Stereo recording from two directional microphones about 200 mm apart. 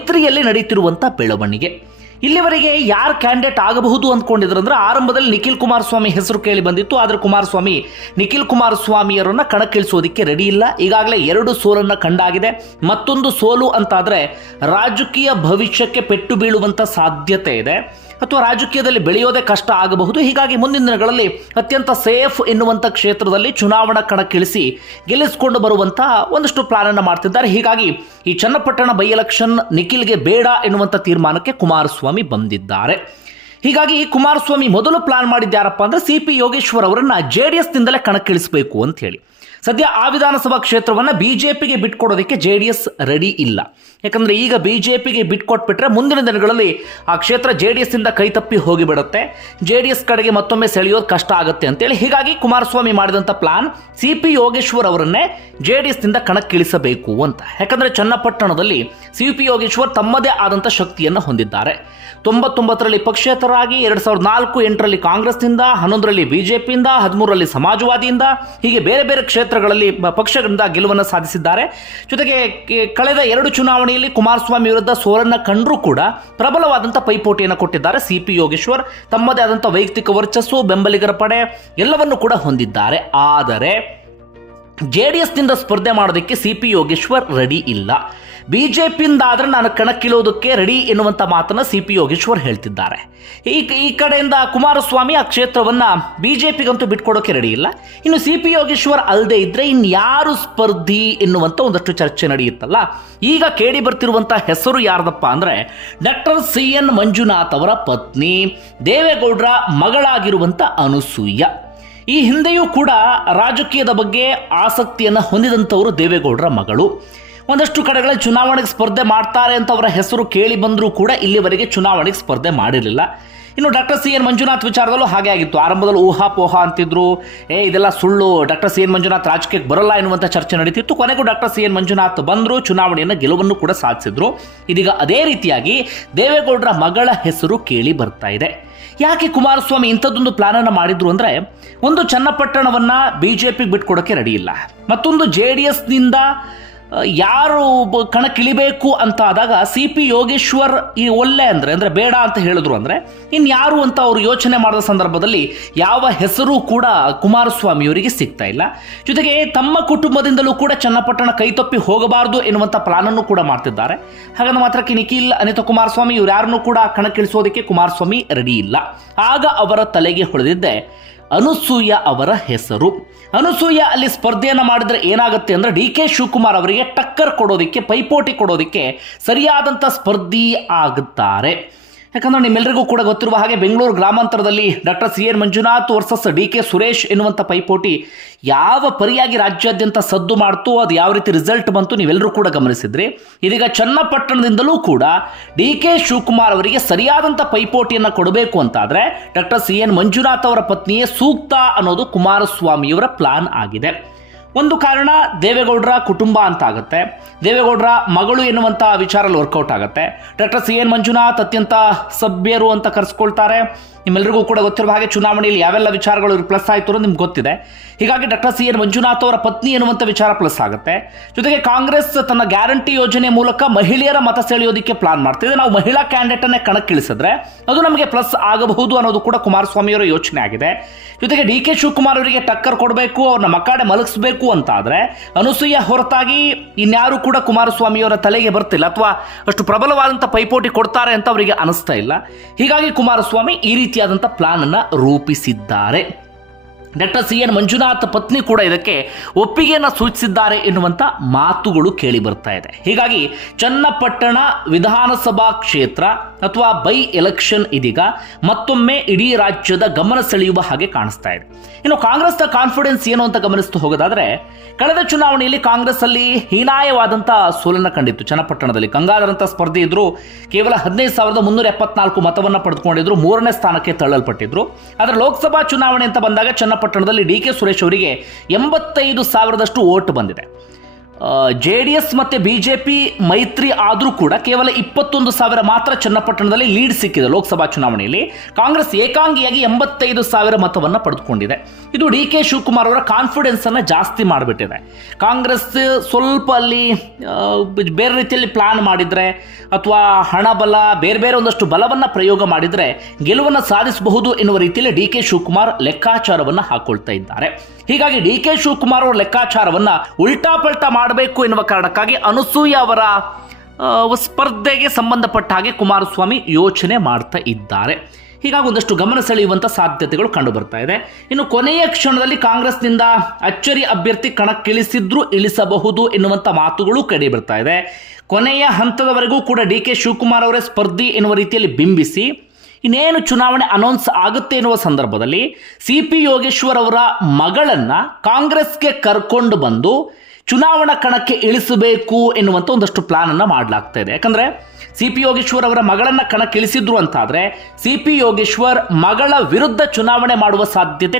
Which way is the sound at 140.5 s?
20° right (ahead or behind).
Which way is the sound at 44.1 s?
10° right (ahead or behind).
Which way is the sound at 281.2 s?
15° right (ahead or behind).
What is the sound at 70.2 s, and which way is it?
A man's voice, 15° right (ahead or behind).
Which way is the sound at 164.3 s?
20° right (ahead or behind).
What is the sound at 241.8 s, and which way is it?
Speech, 25° right (ahead or behind).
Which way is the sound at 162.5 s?
15° right (ahead or behind).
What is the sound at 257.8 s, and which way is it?
Speech, 30° right (ahead or behind).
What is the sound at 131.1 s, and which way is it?
Speech, 15° right (ahead or behind).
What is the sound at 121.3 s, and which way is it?
Speech, 20° right (ahead or behind).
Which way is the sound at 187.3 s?
20° right (ahead or behind).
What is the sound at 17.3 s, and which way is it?
A woman's voice, 20° right (ahead or behind).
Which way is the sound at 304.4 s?
25° right (ahead or behind).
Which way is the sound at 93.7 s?
15° right (ahead or behind).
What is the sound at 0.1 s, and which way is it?
A woman's voice, 10° right (ahead or behind).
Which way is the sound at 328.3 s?
30° right (ahead or behind).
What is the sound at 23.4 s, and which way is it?
A man's voice, 20° right (ahead or behind).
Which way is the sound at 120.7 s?
30° right (ahead or behind).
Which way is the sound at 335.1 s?
30° right (ahead or behind).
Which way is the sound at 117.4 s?
30° right (ahead or behind).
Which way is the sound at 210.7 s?
20° right (ahead or behind).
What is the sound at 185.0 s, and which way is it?
Speech, 15° right (ahead or behind).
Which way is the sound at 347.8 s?
15° right (ahead or behind).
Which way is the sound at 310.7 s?
15° right (ahead or behind).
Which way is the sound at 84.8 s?
20° right (ahead or behind).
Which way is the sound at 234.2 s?
30° right (ahead or behind).